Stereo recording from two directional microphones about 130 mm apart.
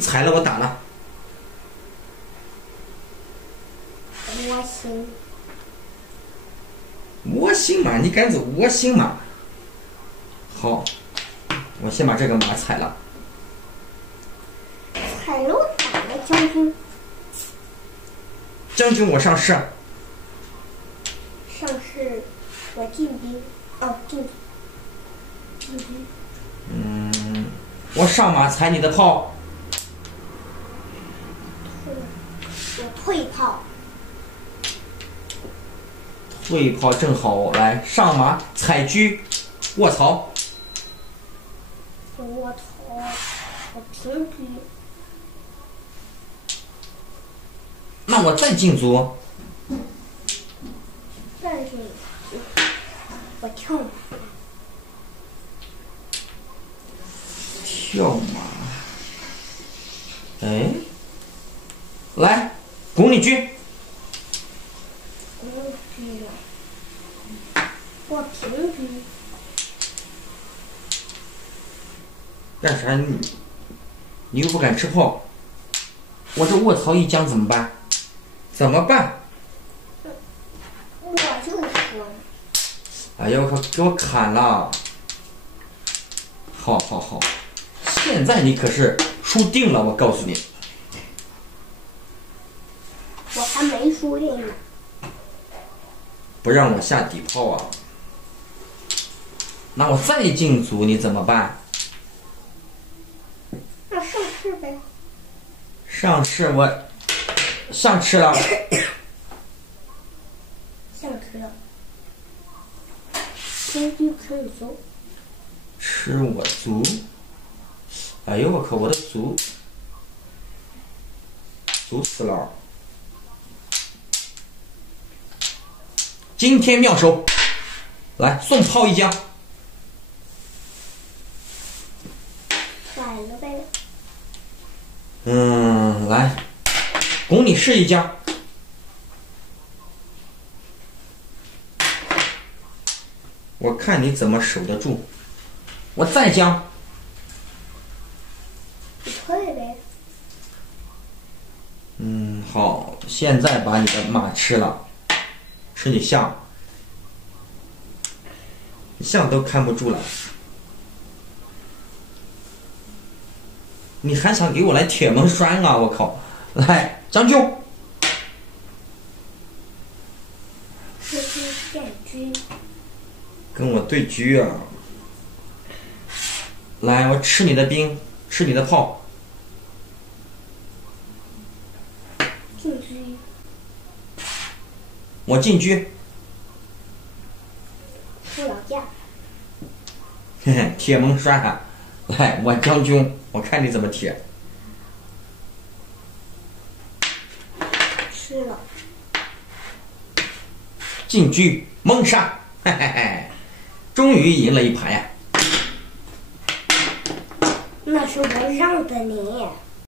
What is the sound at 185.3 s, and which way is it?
Speech, 60° left (ahead or behind).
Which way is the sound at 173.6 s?
90° left.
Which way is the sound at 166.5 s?
30° left (ahead or behind).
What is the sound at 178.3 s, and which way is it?
Speech, 80° left.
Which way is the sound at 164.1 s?
70° left (ahead or behind).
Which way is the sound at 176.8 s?
60° left (ahead or behind).